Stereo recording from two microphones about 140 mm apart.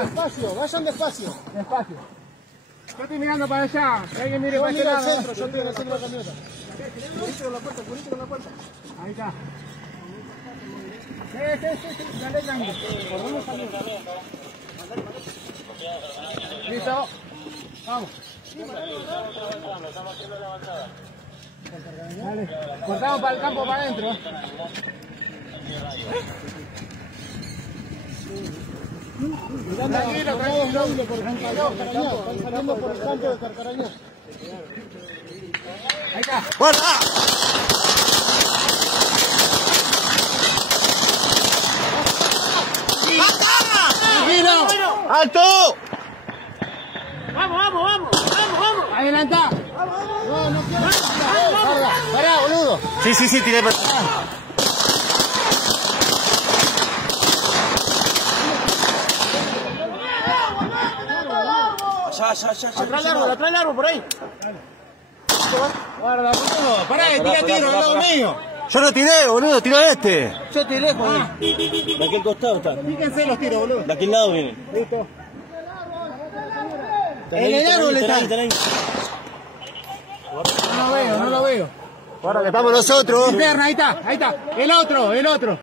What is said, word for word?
Despacio, vayan despacio. Despacio. Yo estoy mirando para allá, que alguien mire para allá. Yo miro al centro, yo miro al centro de la camioneta. Curito con la puerta, curito con la puerta. Ahí está. Sí, sí, sí, sí, dale, dale. ¿Por dónde salimos? Listo. Vamos. Estamos haciendo la avanzada. Dale. Cortamos para el campo, para adentro. Tranquilo, tranquilo, por Carcarañá, están saliendo por el campo de Carcarañá. Ahí está. ¡Guarda! ¡Tranquilo! ¡Alto! ¡Vamos, vamos, vamos! ¡Vamos, vamos! ¡Adelantá! ¡Vamos, vamos! No, no quiero. ¡Pará, pará, boludo! Sí, sí, sí, tiré para atrás. Ya, ya, ya, ya. Atrás el árbol, atrás el árbol, por ahí. Guarda, boludo. Pará, que tiré tiro al lado mío. Yo no tiré, boludo, tiró este. Yo tiré, joder. De aquel costado está. Fíjense los tiros, boludo. De aquel lado vienen. Listo. En el árbol está. No lo veo, no lo veo. Ahora que estamos nosotros. Interna, ahí está, ahí está. El otro, el otro.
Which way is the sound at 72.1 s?
40° left (ahead or behind).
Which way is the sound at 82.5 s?
30° left (ahead or behind).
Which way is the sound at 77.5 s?
45° left (ahead or behind).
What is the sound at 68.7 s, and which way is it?
Speech, 20° left (ahead or behind).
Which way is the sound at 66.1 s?
50° left (ahead or behind).